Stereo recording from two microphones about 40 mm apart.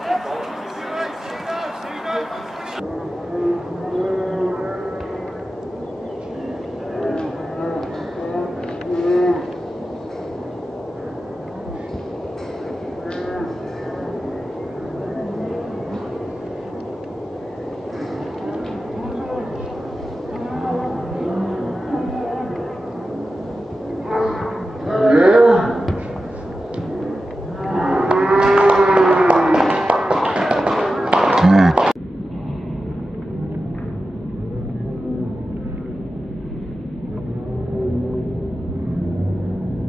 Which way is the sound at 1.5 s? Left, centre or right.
Centre.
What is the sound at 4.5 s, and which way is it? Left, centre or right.
Music, centre.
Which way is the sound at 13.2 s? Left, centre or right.
Centre.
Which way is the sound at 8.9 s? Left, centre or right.
Centre.